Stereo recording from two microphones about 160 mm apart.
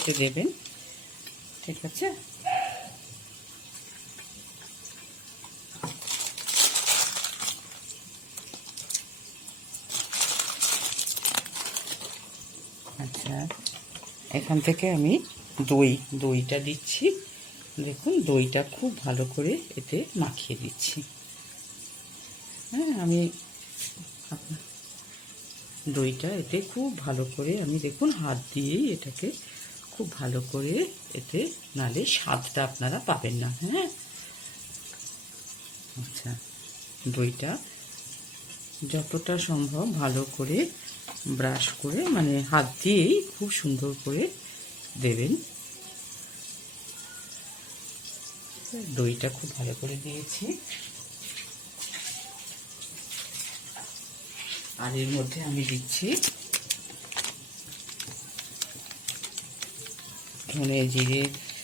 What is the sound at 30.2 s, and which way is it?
Speech, 25° left (ahead or behind).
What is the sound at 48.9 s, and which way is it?
Speech, 35° left (ahead or behind).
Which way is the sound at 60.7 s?
30° left (ahead or behind).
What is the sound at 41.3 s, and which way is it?
Speech, 20° left (ahead or behind).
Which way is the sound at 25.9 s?
30° left (ahead or behind).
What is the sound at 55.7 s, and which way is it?
Speech, 50° left (ahead or behind).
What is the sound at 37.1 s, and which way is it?
Speech, 40° left (ahead or behind).